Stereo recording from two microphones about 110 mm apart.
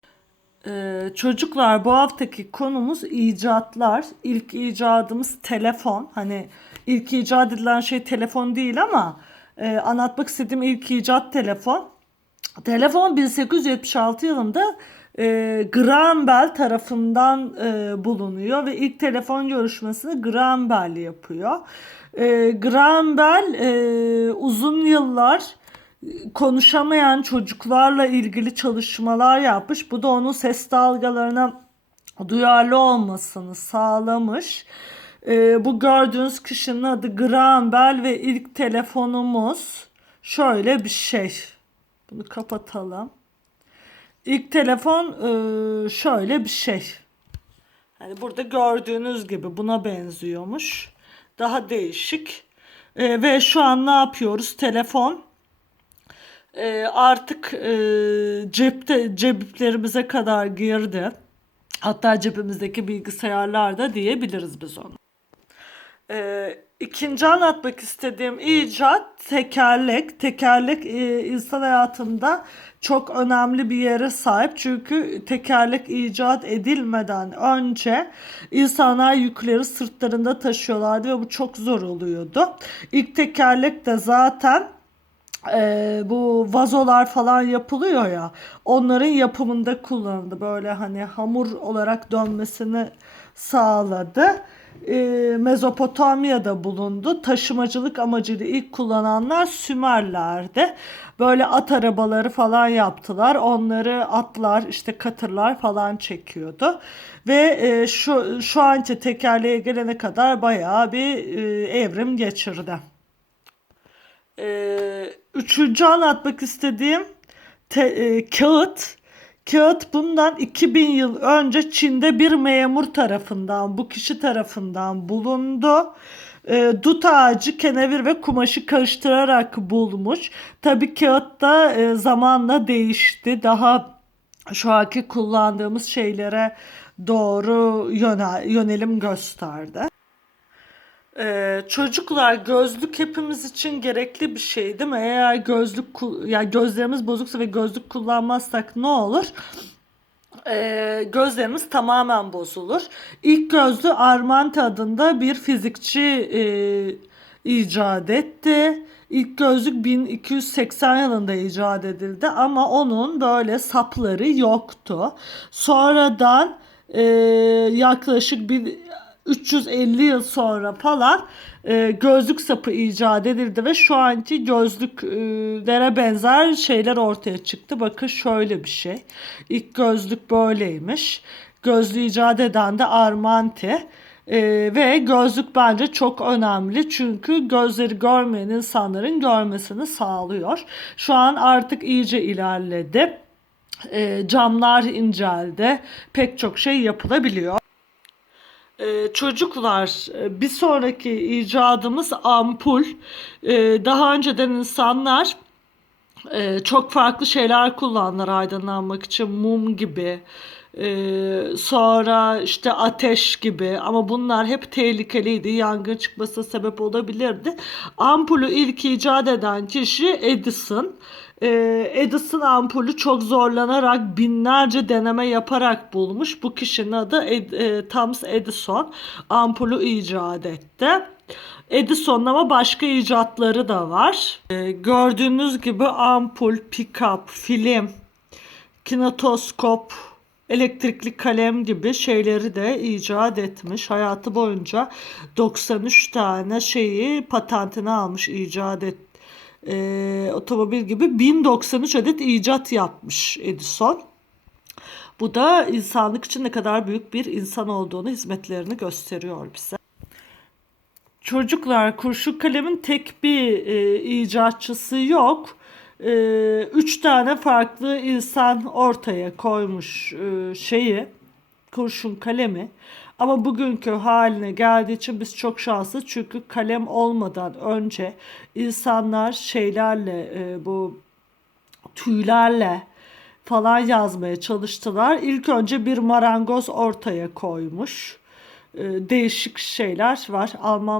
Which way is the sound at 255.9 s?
10° right (ahead or behind).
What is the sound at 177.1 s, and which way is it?
Speech, 40° right (ahead or behind).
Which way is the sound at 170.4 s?
15° right (ahead or behind).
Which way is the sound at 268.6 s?
10° left (ahead or behind).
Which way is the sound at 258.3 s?
5° right (ahead or behind).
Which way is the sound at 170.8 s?
Centre (ahead or behind).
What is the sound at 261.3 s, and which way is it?
Speech, 5° left (ahead or behind).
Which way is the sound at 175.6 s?
15° right (ahead or behind).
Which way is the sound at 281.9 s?
5° left (ahead or behind).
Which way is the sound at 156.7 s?
30° right (ahead or behind).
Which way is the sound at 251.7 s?
Centre (ahead or behind).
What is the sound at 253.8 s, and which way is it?
Speech, 15° left (ahead or behind).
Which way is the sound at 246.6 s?
75° right (ahead or behind).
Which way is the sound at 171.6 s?
15° right (ahead or behind).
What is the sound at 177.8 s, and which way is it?
Speech, 25° right (ahead or behind).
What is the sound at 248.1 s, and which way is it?
Speech, 70° right (ahead or behind).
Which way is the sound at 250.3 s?
Centre (ahead or behind).